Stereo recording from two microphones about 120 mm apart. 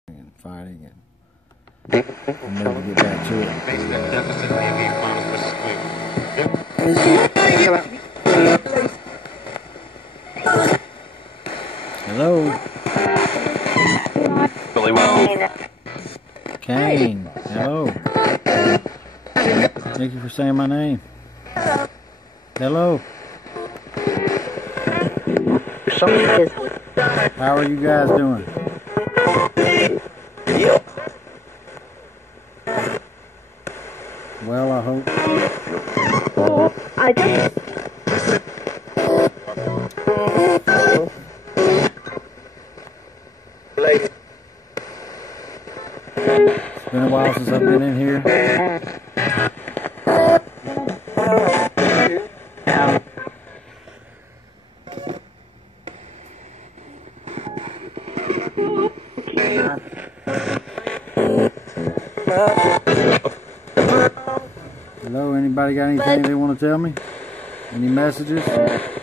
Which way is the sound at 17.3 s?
30° left (ahead or behind).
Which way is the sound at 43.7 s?
30° left (ahead or behind).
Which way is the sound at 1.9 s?
25° left (ahead or behind).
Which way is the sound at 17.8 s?
30° left (ahead or behind).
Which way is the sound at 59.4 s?
30° right (ahead or behind).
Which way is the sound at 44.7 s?
30° left (ahead or behind).